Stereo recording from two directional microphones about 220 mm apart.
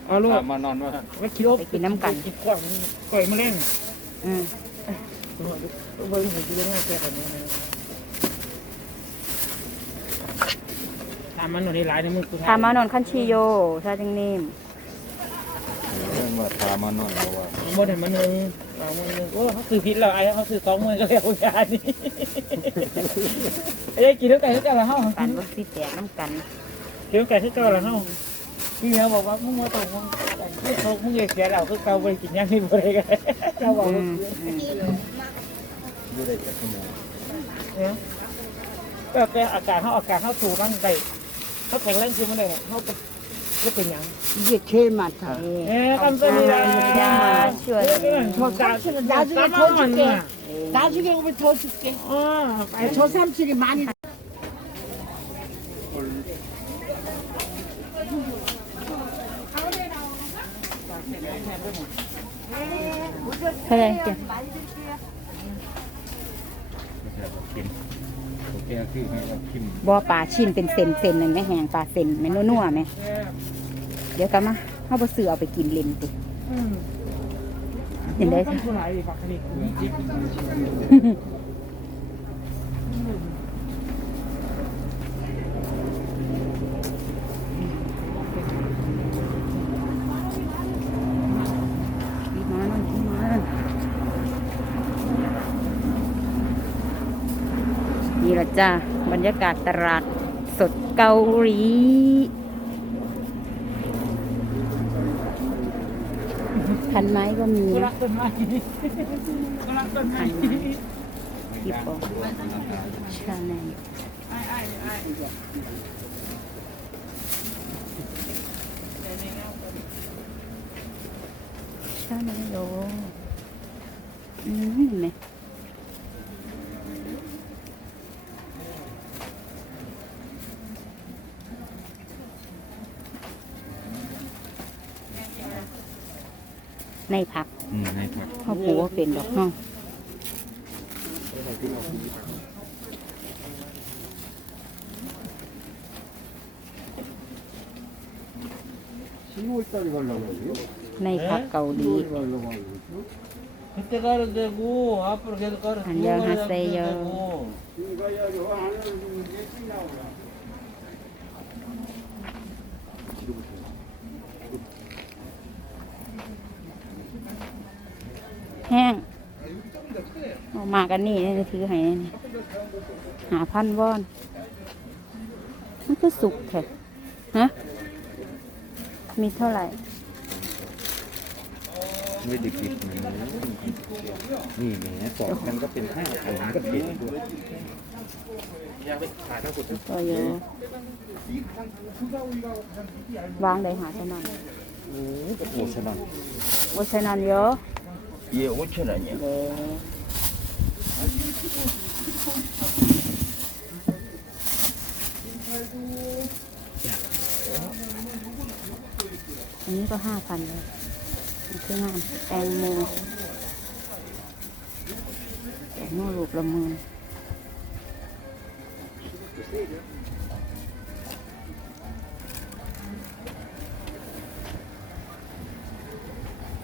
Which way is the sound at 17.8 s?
40° left (ahead or behind).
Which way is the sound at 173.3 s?
Centre (ahead or behind).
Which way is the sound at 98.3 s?
5° left (ahead or behind).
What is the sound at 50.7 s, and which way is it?
Speech, 30° right (ahead or behind).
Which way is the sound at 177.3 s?
Centre (ahead or behind).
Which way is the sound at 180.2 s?
50° left (ahead or behind).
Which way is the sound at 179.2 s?
10° left (ahead or behind).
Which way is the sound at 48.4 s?
10° right (ahead or behind).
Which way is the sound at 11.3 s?
40° left (ahead or behind).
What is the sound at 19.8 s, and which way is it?
Speech, 30° left (ahead or behind).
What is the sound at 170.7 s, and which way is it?
A woman's voice, centre (ahead or behind).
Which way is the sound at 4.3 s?
5° left (ahead or behind).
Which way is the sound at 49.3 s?
35° left (ahead or behind).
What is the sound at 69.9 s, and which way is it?
Speech, 10° left (ahead or behind).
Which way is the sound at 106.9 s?
15° right (ahead or behind).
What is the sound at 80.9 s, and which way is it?
Speech, 15° left (ahead or behind).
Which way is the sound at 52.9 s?
45° right (ahead or behind).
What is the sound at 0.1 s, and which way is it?
Speech, 40° left (ahead or behind).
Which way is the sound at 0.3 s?
25° left (ahead or behind).